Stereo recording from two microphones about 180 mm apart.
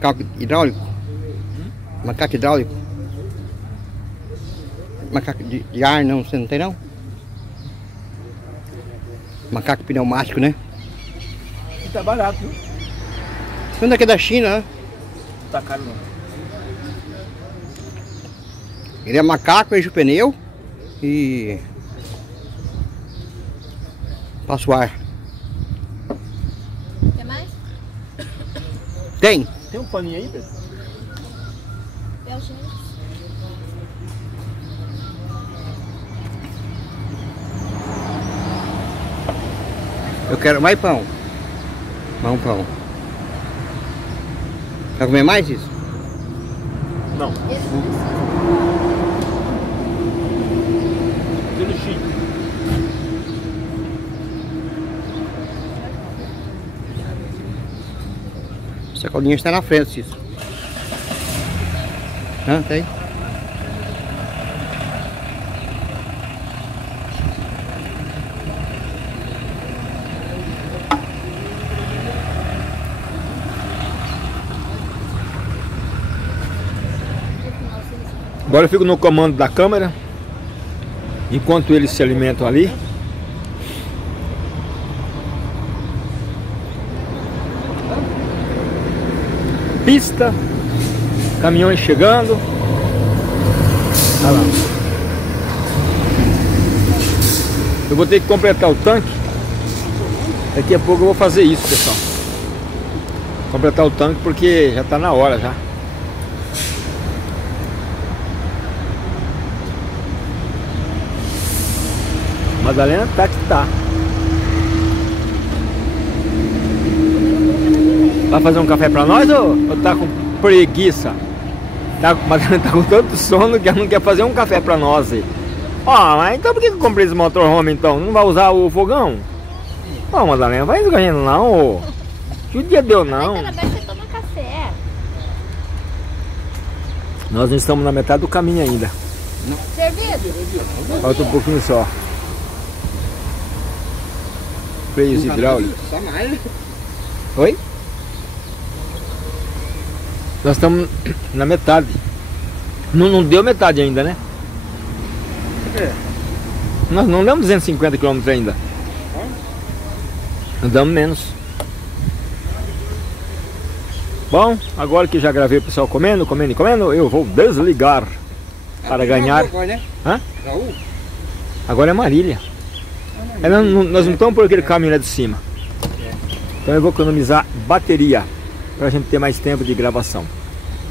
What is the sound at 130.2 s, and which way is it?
Speech, 10° left (ahead or behind).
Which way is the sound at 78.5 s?
10° right (ahead or behind).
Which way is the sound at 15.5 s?
15° right (ahead or behind).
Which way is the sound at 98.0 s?
5° left (ahead or behind).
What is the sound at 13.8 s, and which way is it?
Speech, centre (ahead or behind).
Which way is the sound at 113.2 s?
15° left (ahead or behind).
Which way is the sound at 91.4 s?
10° left (ahead or behind).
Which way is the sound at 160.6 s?
5° right (ahead or behind).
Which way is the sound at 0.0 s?
5° left (ahead or behind).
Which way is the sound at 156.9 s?
5° right (ahead or behind).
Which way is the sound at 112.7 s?
5° left (ahead or behind).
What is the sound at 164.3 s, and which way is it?
Speech, 5° left (ahead or behind).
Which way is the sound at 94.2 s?
15° left (ahead or behind).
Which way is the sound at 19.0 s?
Centre (ahead or behind).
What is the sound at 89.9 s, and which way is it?
Speech, 5° left (ahead or behind).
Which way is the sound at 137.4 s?
15° left (ahead or behind).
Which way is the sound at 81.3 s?
Centre (ahead or behind).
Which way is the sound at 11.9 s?
10° right (ahead or behind).